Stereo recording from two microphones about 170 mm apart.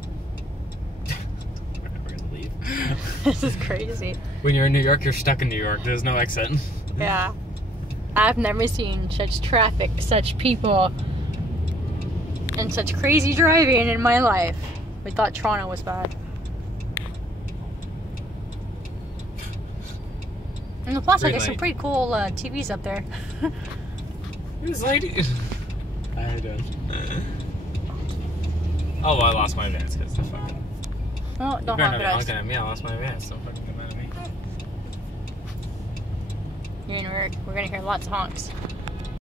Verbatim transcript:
We're never gonna leave. This is crazy. When you're in New York, you're stuck in New York. There's no exit. Yeah. I've never seen such traffic, such people, and such crazy driving in my life. We thought Toronto was bad. And the plus, I got some pretty cool uh, T Vs up there. This lady. How you doing? Oh, well, I lost my advance because the fucking. Oh, don't honk at us. Looking at me, I lost my advance. Don't fucking come at me. You're in work. We're gonna hear lots of honks.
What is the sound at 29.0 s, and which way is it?
Speech, 40° left (ahead or behind).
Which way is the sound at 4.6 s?
60° left (ahead or behind).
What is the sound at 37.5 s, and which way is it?
Speech, centre (ahead or behind).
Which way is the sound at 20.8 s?
20° right (ahead or behind).